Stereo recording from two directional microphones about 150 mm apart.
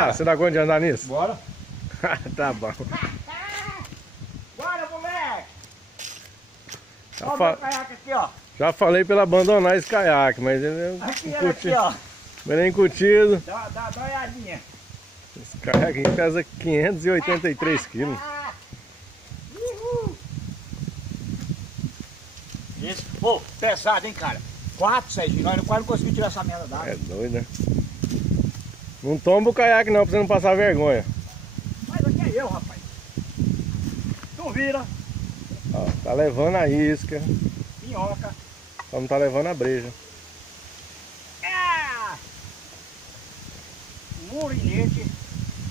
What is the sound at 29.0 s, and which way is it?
Speech, 15° left (ahead or behind).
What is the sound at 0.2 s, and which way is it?
Speech, 10° left (ahead or behind).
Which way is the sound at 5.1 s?
15° left (ahead or behind).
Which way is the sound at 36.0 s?
10° left (ahead or behind).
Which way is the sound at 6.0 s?
55° right (ahead or behind).